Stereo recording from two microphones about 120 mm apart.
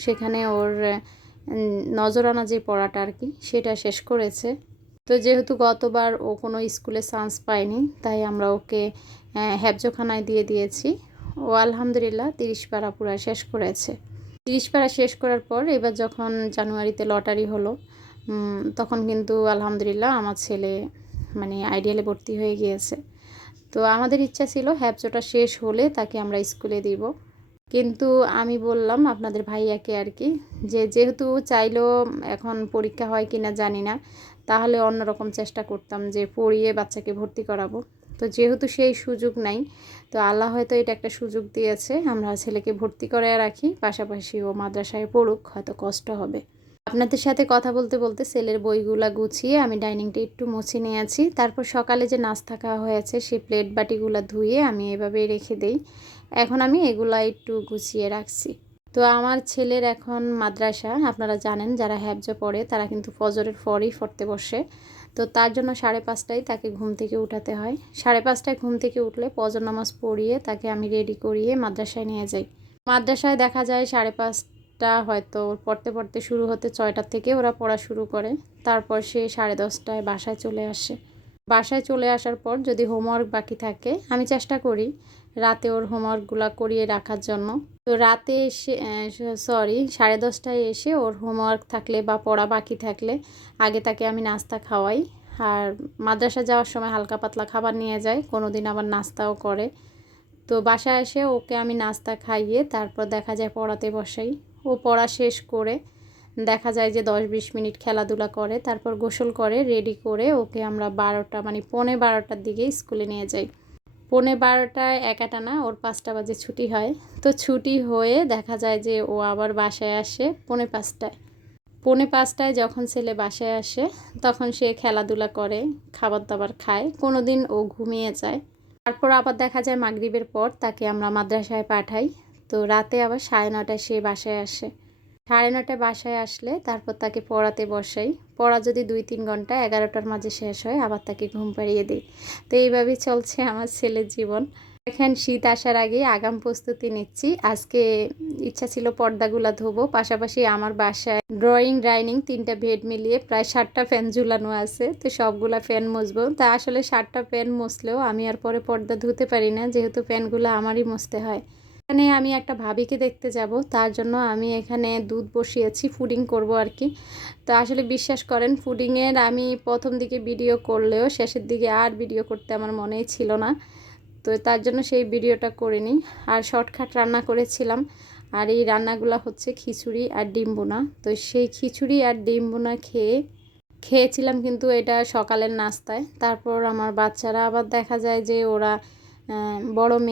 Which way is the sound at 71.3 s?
30° right (ahead or behind).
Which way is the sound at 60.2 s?
25° right (ahead or behind).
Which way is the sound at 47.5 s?
35° right (ahead or behind).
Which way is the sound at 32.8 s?
35° right (ahead or behind).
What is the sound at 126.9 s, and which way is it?
A woman's voice, 35° right (ahead or behind).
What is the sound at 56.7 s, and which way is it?
A woman's voice, 35° right (ahead or behind).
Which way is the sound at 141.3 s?
25° right (ahead or behind).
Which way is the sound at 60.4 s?
35° right (ahead or behind).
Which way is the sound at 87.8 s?
45° right (ahead or behind).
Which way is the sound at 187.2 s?
40° right (ahead or behind).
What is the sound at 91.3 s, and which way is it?
Speech, 25° right (ahead or behind).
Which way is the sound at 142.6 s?
35° right (ahead or behind).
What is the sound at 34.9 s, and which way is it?
A woman's voice, 20° right (ahead or behind).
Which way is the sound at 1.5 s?
25° right (ahead or behind).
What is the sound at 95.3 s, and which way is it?
A woman's voice, 40° right (ahead or behind).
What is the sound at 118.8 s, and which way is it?
A woman's voice, 40° right (ahead or behind).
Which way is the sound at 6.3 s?
25° right (ahead or behind).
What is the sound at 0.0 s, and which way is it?
A woman's voice, 35° right (ahead or behind).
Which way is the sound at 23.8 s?
35° right (ahead or behind).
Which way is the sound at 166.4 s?
40° right (ahead or behind).